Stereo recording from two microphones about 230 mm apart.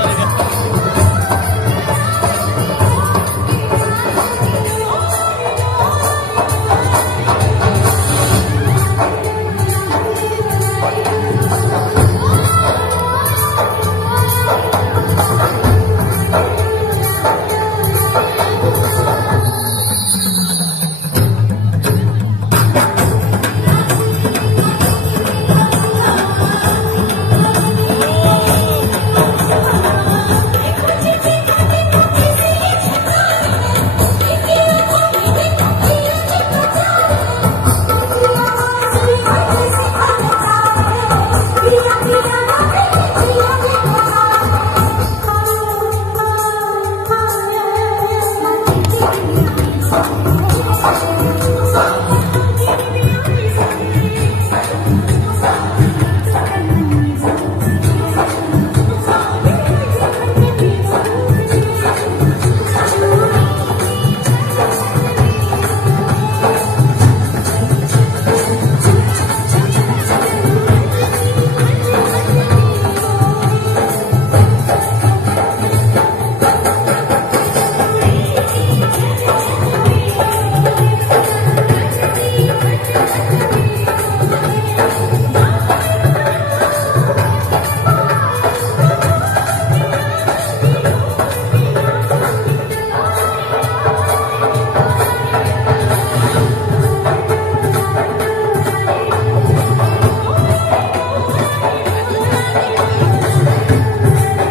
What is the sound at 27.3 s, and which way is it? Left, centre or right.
Music, right.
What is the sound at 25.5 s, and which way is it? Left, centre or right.
Music, right.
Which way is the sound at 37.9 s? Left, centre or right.
Centre.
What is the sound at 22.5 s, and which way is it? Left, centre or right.
Music, right.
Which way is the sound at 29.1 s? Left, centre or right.
Right.